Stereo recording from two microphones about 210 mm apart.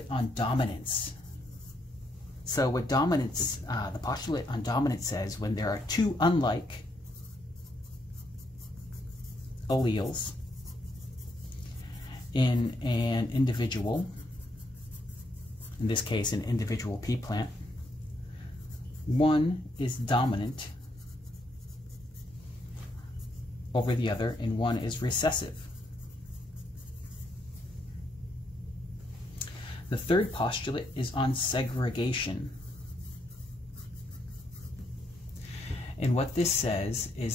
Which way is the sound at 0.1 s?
25° left (ahead or behind).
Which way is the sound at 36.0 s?
30° left (ahead or behind).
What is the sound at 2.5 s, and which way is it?
Speech, 15° left (ahead or behind).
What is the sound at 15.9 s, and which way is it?
Speech, 25° left (ahead or behind).